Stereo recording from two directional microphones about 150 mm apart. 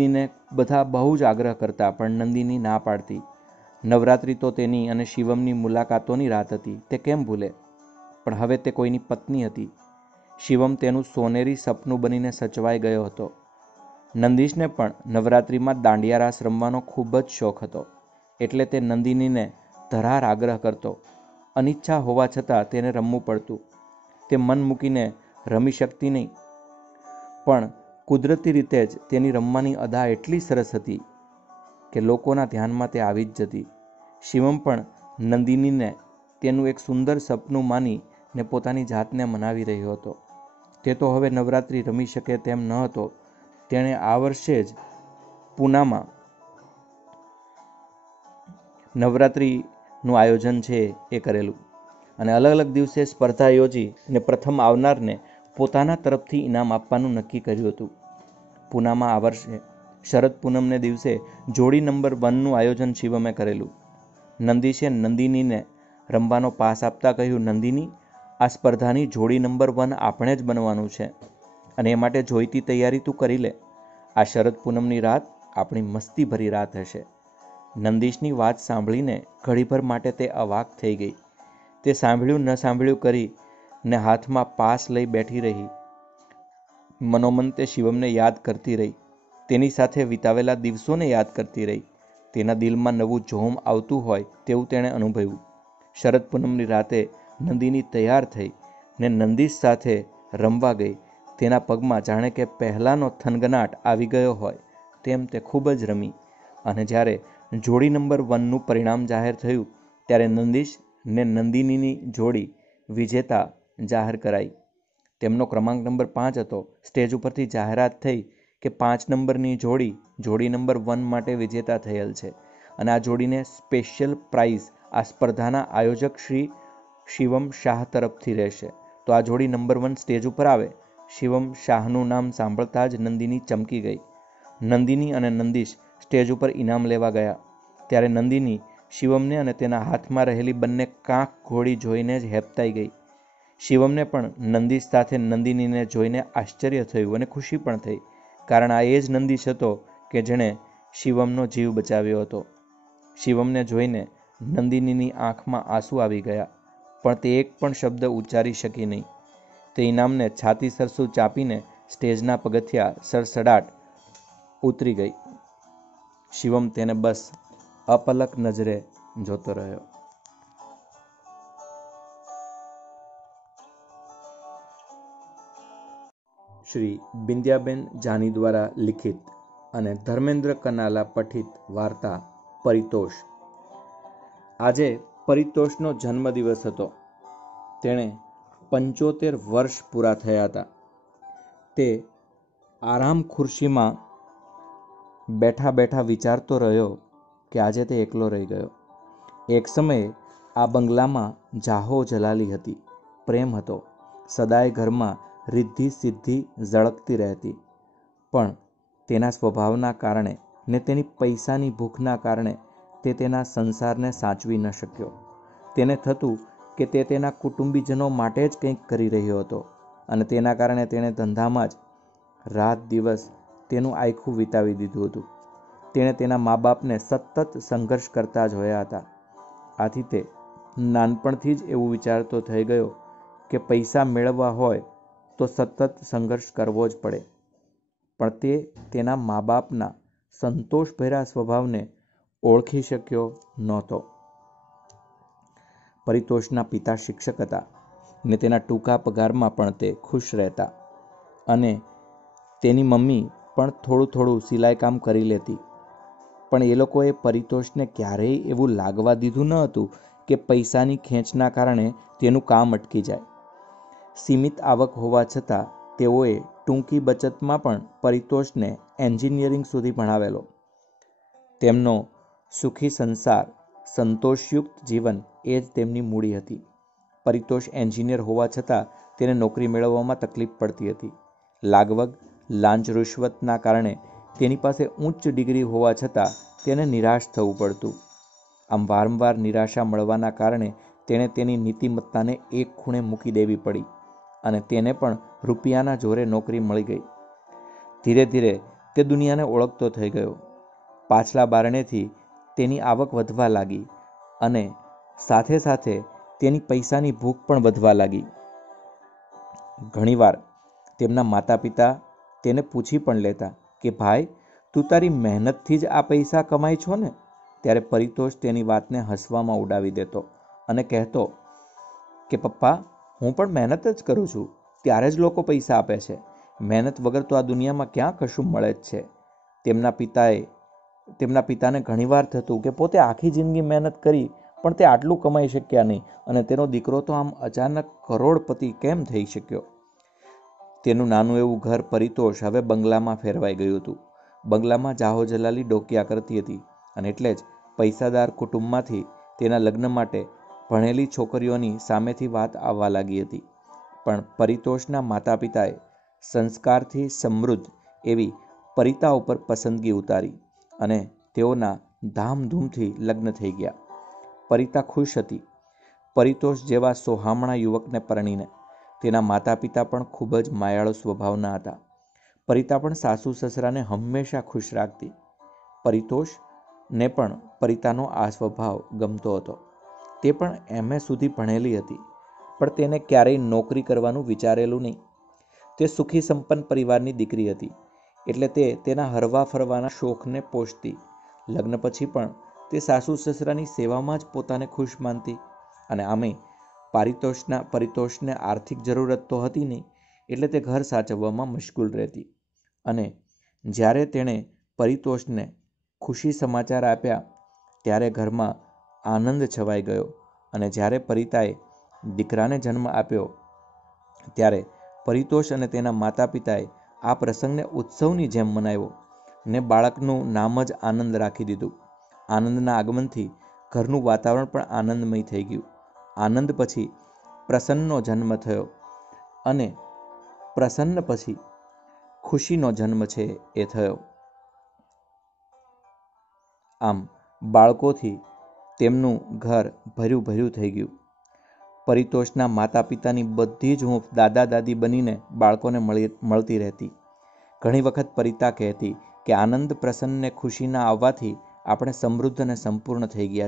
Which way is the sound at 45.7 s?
15° right (ahead or behind).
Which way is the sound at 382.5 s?
10° left (ahead or behind).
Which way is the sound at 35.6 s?
5° right (ahead or behind).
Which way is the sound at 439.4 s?
5° left (ahead or behind).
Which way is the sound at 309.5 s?
25° left (ahead or behind).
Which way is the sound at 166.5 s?
Centre (ahead or behind).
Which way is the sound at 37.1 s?
15° right (ahead or behind).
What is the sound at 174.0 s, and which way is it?
Music, 45° left (ahead or behind).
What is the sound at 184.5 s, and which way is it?
Speech, 15° right (ahead or behind).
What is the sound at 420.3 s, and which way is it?
Speech, 5° right (ahead or behind).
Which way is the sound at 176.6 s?
20° right (ahead or behind).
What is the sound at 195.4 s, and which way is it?
A man's voice, 20° left (ahead or behind).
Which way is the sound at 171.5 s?
40° left (ahead or behind).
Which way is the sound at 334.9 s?
25° left (ahead or behind).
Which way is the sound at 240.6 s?
15° left (ahead or behind).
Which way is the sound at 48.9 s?
10° right (ahead or behind).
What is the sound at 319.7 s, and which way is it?
Speech, 15° left (ahead or behind).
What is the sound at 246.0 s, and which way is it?
Speech, 15° left (ahead or behind).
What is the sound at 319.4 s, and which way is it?
Speech, 30° left (ahead or behind).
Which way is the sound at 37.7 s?
10° right (ahead or behind).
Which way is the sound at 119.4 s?
5° left (ahead or behind).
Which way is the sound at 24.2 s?
10° right (ahead or behind).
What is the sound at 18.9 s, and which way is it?
Speech, 5° left (ahead or behind).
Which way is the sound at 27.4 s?
10° right (ahead or behind).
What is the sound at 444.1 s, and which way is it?
A man's voice, 5° left (ahead or behind).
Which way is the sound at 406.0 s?
Centre (ahead or behind).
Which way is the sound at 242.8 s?
10° left (ahead or behind).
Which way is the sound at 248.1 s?
40° left (ahead or behind).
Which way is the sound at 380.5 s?
Centre (ahead or behind).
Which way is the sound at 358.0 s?
Centre (ahead or behind).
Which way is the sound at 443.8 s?
25° left (ahead or behind).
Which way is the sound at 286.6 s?
15° left (ahead or behind).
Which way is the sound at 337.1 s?
25° left (ahead or behind).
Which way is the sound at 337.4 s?
5° left (ahead or behind).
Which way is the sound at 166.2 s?
20° right (ahead or behind).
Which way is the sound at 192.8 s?
40° left (ahead or behind).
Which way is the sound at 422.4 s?
10° left (ahead or behind).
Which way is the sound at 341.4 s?
Centre (ahead or behind).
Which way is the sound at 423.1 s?
5° right (ahead or behind).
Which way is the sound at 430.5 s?
Centre (ahead or behind).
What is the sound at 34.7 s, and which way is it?
Speech, 15° right (ahead or behind).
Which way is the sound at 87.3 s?
5° right (ahead or behind).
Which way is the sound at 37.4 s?
Centre (ahead or behind).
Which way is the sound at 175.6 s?
50° left (ahead or behind).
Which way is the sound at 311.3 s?
20° left (ahead or behind).